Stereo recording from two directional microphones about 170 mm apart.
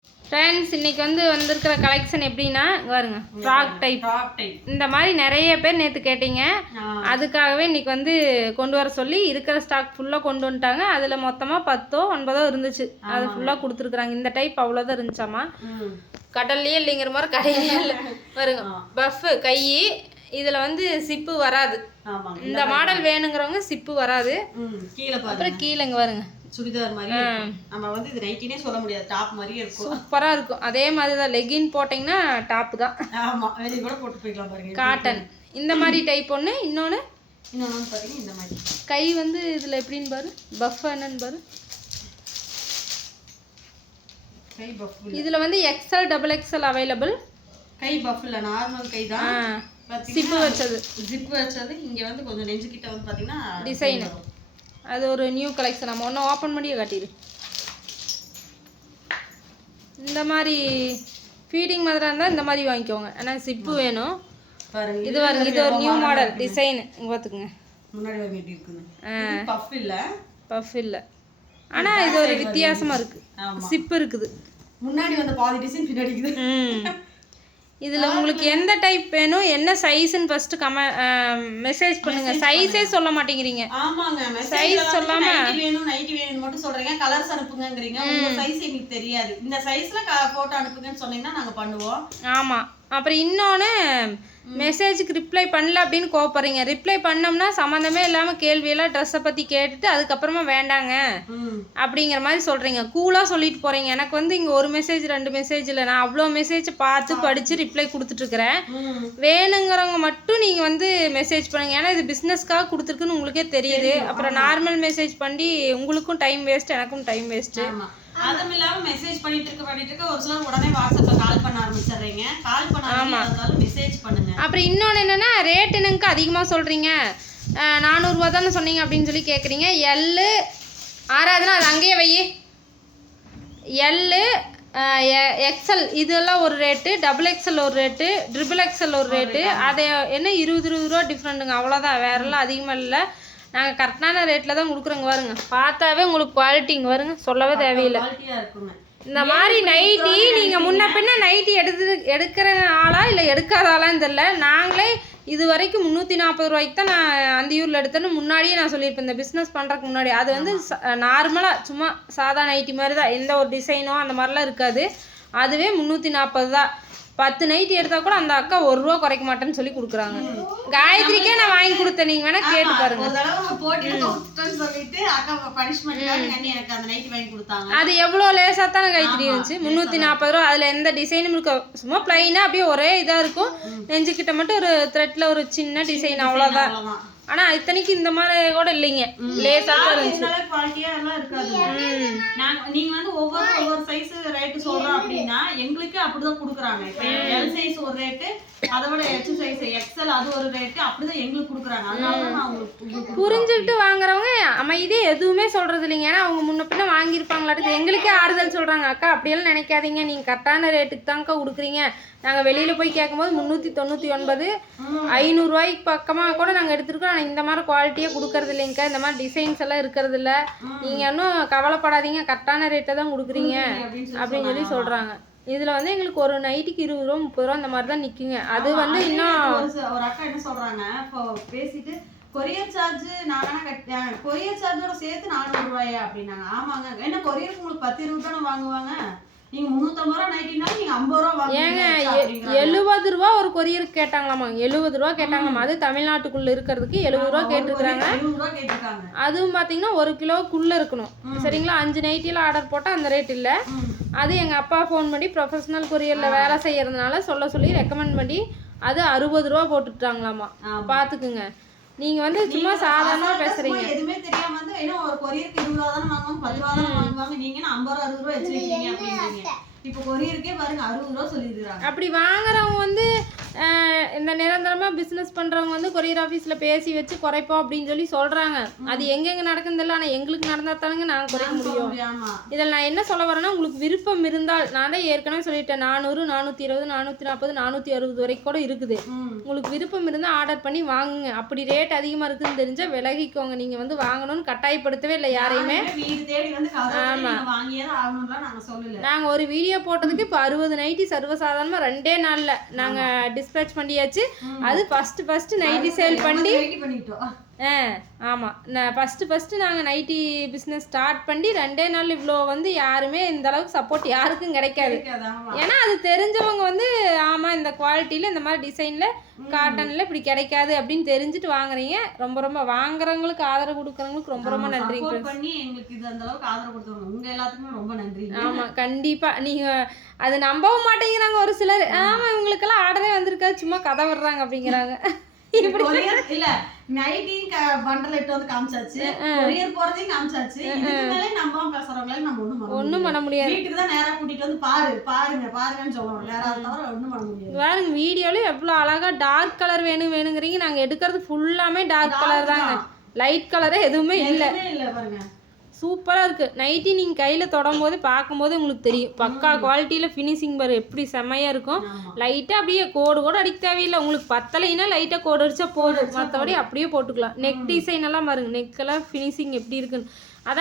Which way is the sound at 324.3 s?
20° right (ahead or behind).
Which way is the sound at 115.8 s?
10° right (ahead or behind).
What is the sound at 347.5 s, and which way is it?
A woman's voice, 15° right (ahead or behind).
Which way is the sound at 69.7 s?
5° right (ahead or behind).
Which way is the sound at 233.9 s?
15° right (ahead or behind).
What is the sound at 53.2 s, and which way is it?
A woman's voice, 5° right (ahead or behind).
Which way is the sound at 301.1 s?
10° right (ahead or behind).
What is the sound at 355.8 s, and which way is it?
A woman's voice, 15° right (ahead or behind).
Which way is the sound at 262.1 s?
10° right (ahead or behind).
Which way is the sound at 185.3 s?
10° right (ahead or behind).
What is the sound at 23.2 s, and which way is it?
A woman's voice, centre (ahead or behind).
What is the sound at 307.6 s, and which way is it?
A woman's voice, 15° right (ahead or behind).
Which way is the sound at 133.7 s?
Centre (ahead or behind).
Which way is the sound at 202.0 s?
5° right (ahead or behind).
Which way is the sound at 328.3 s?
15° right (ahead or behind).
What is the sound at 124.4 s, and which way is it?
A child's voice, 5° right (ahead or behind).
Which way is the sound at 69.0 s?
5° right (ahead or behind).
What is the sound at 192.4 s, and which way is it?
A woman's voice, 15° right (ahead or behind).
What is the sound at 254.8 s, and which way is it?
A child's voice, 20° right (ahead or behind).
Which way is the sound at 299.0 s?
10° right (ahead or behind).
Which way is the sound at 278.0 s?
15° right (ahead or behind).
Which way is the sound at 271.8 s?
15° right (ahead or behind).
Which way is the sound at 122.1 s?
10° right (ahead or behind).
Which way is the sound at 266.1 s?
15° right (ahead or behind).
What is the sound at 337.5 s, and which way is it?
A woman's voice, 15° right (ahead or behind).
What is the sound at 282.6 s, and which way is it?
A woman's voice, 10° right (ahead or behind).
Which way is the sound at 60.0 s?
10° right (ahead or behind).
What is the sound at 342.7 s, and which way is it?
A woman's voice, 10° right (ahead or behind).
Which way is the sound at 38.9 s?
Centre (ahead or behind).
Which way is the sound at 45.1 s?
Centre (ahead or behind).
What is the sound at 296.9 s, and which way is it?
A woman's voice, 15° right (ahead or behind).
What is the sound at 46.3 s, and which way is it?
A woman's voice, 5° right (ahead or behind).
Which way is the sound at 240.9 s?
15° right (ahead or behind).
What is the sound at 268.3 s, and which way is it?
A child's voice, 15° right (ahead or behind).